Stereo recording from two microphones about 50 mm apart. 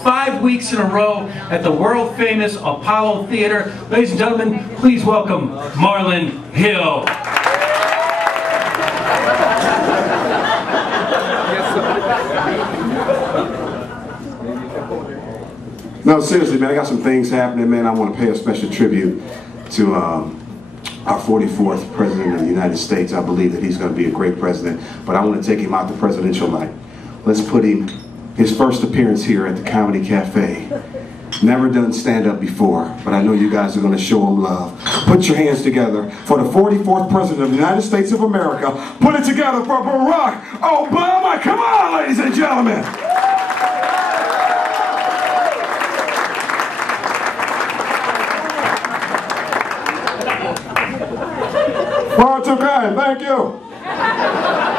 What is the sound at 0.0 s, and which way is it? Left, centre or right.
A man's voice, centre.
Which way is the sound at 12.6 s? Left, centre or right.
Centre.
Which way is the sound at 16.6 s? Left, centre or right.
Centre.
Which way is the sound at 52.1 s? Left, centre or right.
Centre.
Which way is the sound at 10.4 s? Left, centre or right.
Left.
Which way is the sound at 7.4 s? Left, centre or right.
Centre.